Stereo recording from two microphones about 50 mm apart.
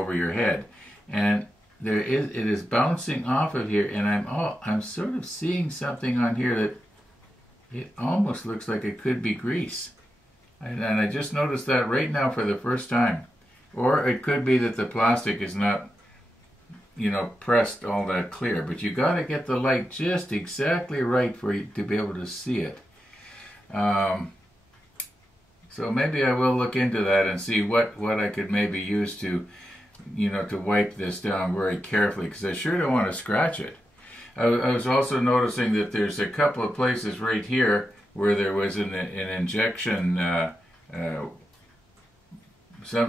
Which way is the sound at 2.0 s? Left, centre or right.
Centre.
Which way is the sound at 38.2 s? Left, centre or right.
Left.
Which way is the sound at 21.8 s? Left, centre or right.
Centre.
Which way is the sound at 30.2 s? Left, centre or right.
Centre.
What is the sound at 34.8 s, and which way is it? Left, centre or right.
Speech, centre.